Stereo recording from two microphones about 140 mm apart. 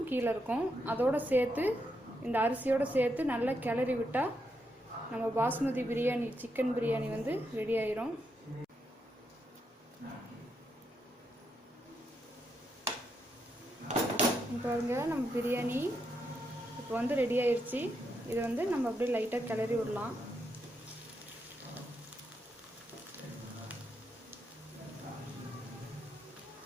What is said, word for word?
கீழே இருக்கும். அதோடு சேர்த்து இந்த அரிசியோடு சேர்த்து நல்லா கிளறி விட்டால் நம்ம பாஸ்மதி பிரியாணி சிக்கன் பிரியாணி வந்து ரெடி ஆயிரும். பாருங்க நம்ம பிரியாணி இப்போ வந்து ரெடி ஆயிடுச்சு. இதை வந்து நம்ம அப்படியே லைட்டாக கிளறி விடலாம்.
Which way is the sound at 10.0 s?
90° right.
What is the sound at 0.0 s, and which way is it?
A woman's voice, 15° right (ahead or behind).